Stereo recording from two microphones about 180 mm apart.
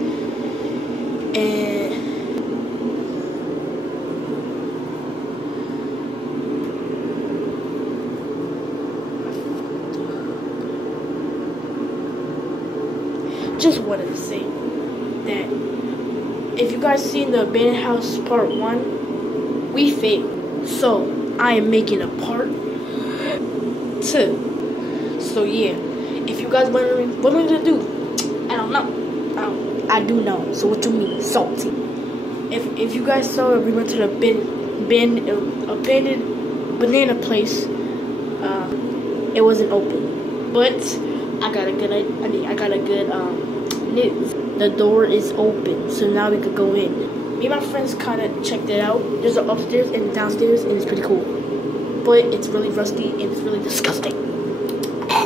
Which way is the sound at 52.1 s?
20° right (ahead or behind).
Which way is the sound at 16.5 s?
Centre (ahead or behind).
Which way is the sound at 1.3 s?
Centre (ahead or behind).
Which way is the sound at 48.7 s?
Centre (ahead or behind).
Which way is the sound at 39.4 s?
15° right (ahead or behind).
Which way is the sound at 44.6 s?
20° right (ahead or behind).